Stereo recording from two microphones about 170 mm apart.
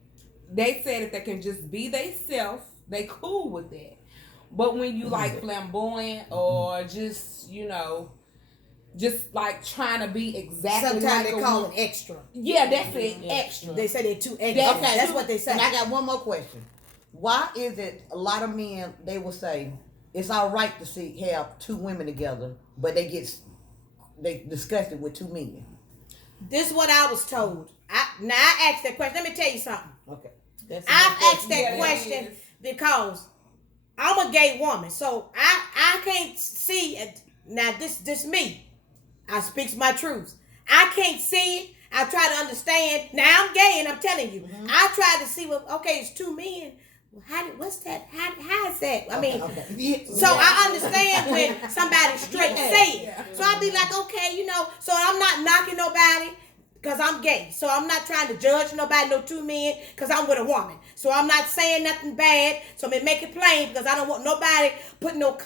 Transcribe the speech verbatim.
they said that they can just be themselves. They cool with that. But when you like flamboyant or just, you know, just like trying to be exactly Sometimes like they call it extra. Yeah, that's mm-hmm. it, yeah. extra. They say they're too extra. That's, okay, that's what they say. And I got one more question. Why is it a lot of men, they will say, it's all right to see have two women together, but they get they disgusted with two men? This is what I was told. I Now, I asked that question. Let me tell you something. Okay. That's I've asked that yeah, question because I'm a gay woman, so I, I can't see it. Now this this me. I speaks my truths. I can't see it. I try to understand. Now I'm gay and I'm telling you. Mm-hmm. I try to see what okay, it's two men. Well, how did what's that? How how is that? I mean, okay, okay. so yeah. I understand when somebody straight yeah. say it. Yeah. So I be like, okay, you know. So I'm not knocking nobody. Because I'm gay. So I'm not trying to judge nobody, no two men, because I'm with a woman. So I'm not saying nothing bad. So I'm going to make it plain because I don't want nobody putting no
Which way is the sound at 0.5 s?
Centre (ahead or behind).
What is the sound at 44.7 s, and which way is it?
A woman's voice, 5° right (ahead or behind).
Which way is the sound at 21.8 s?
Centre (ahead or behind).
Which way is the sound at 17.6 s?
Centre (ahead or behind).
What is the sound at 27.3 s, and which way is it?
Speech, 15° left (ahead or behind).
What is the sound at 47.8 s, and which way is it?
A woman's voice, centre (ahead or behind).